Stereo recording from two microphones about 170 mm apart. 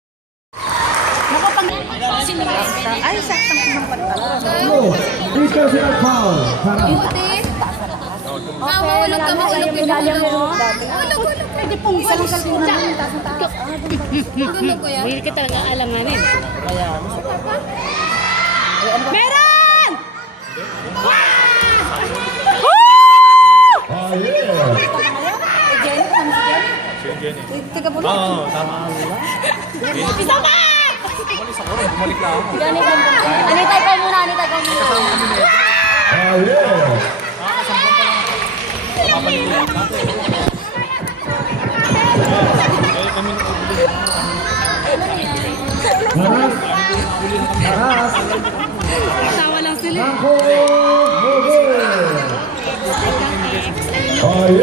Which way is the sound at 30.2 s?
35° left (ahead or behind).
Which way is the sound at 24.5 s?
55° left (ahead or behind).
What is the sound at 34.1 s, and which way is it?
Speech, 5° right (ahead or behind).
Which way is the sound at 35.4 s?
65° left (ahead or behind).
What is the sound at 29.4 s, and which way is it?
Chuckle, 40° left (ahead or behind).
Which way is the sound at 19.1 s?
45° left (ahead or behind).